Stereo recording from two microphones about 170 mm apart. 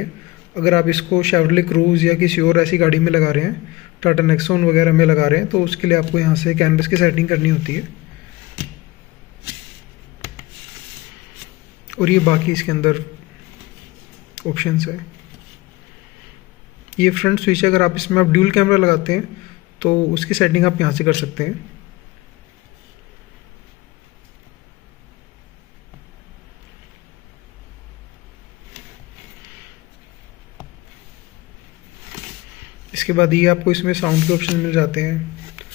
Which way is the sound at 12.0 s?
Centre (ahead or behind).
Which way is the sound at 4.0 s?
5° left (ahead or behind).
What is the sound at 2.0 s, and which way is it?
Speech, centre (ahead or behind).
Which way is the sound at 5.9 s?
20° left (ahead or behind).